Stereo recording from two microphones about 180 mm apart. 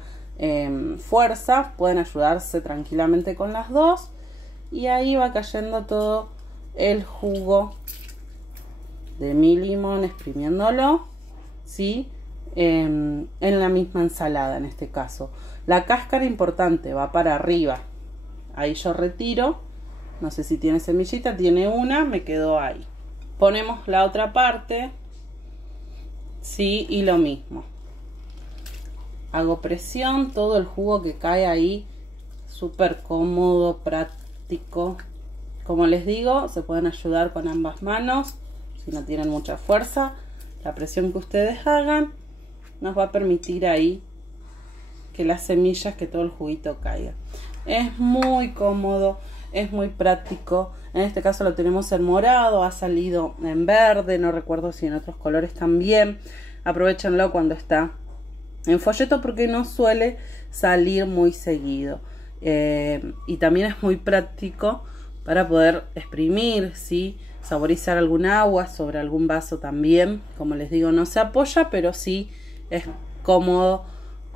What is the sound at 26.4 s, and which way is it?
Speech, 35° right (ahead or behind).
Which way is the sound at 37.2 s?
30° right (ahead or behind).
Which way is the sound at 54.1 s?
15° left (ahead or behind).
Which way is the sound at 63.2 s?
Centre (ahead or behind).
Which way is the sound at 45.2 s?
35° right (ahead or behind).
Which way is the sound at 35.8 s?
30° right (ahead or behind).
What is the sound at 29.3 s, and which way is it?
Speech, 35° right (ahead or behind).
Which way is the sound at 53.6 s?
Centre (ahead or behind).